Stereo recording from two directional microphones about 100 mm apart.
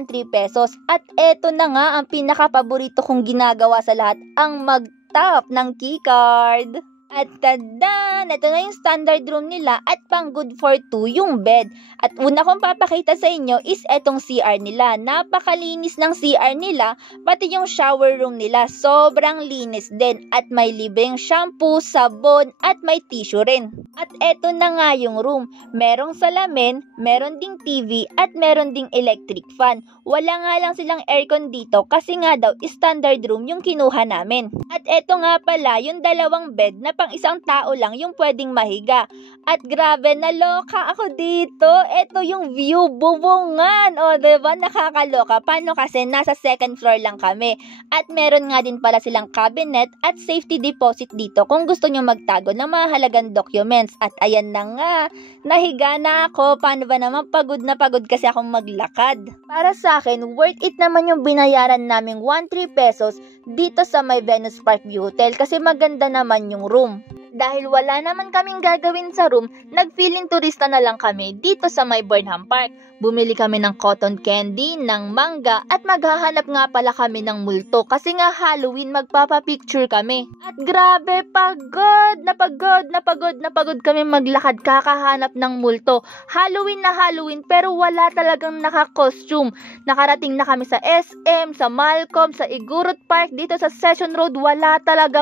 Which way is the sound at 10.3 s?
40° right (ahead or behind).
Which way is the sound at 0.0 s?
45° right (ahead or behind).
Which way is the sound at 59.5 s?
35° right (ahead or behind).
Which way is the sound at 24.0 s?
55° right (ahead or behind).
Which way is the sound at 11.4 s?
55° right (ahead or behind).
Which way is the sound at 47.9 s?
60° right (ahead or behind).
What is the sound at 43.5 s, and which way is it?
A woman's voice, 65° right (ahead or behind).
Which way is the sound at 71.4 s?
30° right (ahead or behind).